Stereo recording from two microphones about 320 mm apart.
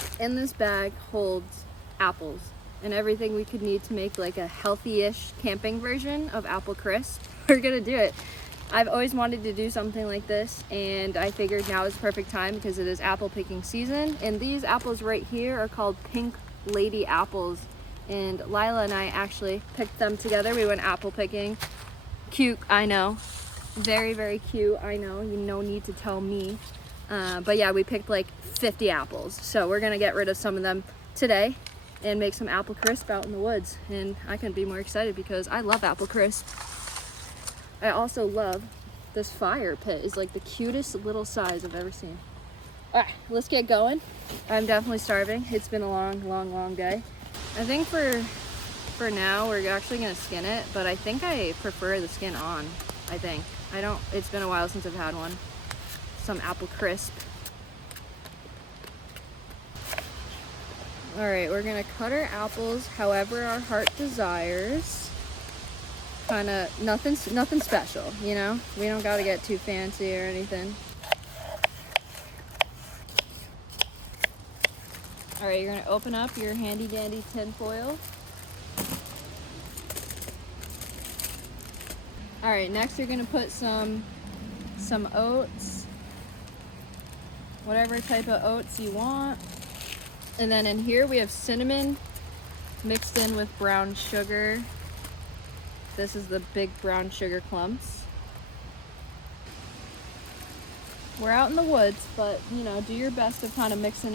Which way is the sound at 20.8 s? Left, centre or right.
Centre.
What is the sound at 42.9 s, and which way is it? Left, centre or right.
Speech, centre.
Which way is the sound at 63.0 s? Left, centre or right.
Centre.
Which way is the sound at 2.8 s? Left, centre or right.
Centre.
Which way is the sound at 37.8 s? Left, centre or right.
Centre.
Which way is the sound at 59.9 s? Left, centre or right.
Centre.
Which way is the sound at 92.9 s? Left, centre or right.
Left.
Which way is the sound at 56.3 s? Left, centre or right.
Centre.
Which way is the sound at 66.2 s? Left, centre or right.
Centre.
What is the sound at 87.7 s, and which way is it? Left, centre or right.
Speech, left.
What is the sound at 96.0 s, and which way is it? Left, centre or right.
Speech, left.